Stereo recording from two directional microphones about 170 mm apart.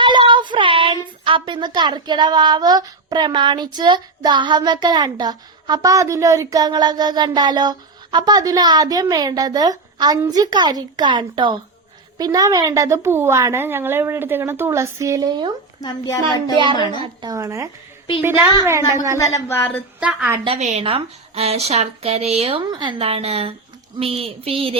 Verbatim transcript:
Hello friends, അപ്പൊ ഇന്ന് കർക്കിടവാവ് പ്രമാണിച്ച് ദാഹം വെക്കലുണ്ട്. അപ്പൊ അതിന്റെ ഒരുക്കങ്ങളൊക്കെ കണ്ടാലോ. അപ്പൊ അതിന് ആദ്യം വേണ്ടത് അഞ്ച് കരിക്കാണ് കേട്ടോ. പിന്നെ വേണ്ടത് പൂവാണ്. ഞങ്ങൾ ഇവിടെ എടുത്തേക്കണ തുളസിയിലയും നന്ദ്യാവട്ടമാണ്. പിന്നെ നല്ല വറുത്ത അട വേണം, ശർക്കരയും എന്താണ് മീ പീര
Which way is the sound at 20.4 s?
40° right (ahead or behind).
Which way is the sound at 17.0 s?
25° right (ahead or behind).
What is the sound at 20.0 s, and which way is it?
A woman's voice, 5° right (ahead or behind).